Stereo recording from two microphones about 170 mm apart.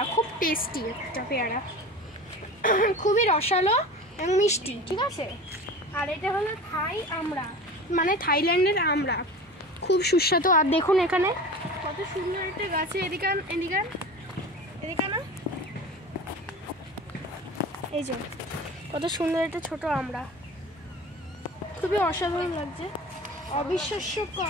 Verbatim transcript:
খুব টেস্টি একটা পেয়ারা, খুবই রসালো এবং মিষ্টি, ঠিক আছে। আর এটা হলো থাই আমড়া, মানে থাইল্যান্ডের আমড়া, খুব সুস্বাদু। আর দেখুন এখানে কত সুন্দর একটা গাছে, এদিকে এদিকে এদিকে না, এই যে কত সুন্দর একটা ছোট আমড়া, খুবই অসাধারণ লাগছে, অবিশ্বাস্য।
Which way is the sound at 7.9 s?
50° left (ahead or behind).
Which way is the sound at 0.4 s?
55° left (ahead or behind).